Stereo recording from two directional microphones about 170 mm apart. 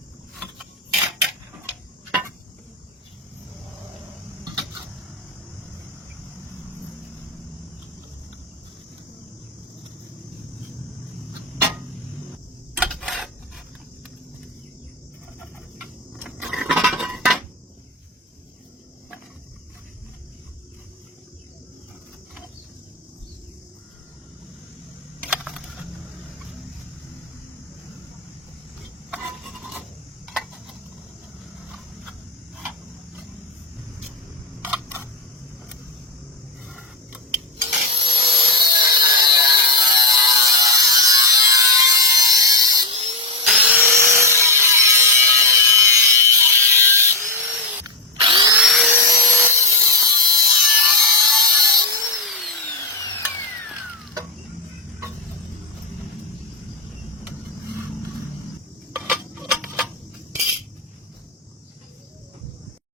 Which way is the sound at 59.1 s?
5° right (ahead or behind).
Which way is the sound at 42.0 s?
20° right (ahead or behind).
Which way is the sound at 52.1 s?
Centre (ahead or behind).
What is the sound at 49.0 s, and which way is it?
Vacuum cleaner, 15° right (ahead or behind).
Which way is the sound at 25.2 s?
5° right (ahead or behind).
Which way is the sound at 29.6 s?
Centre (ahead or behind).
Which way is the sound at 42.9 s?
35° right (ahead or behind).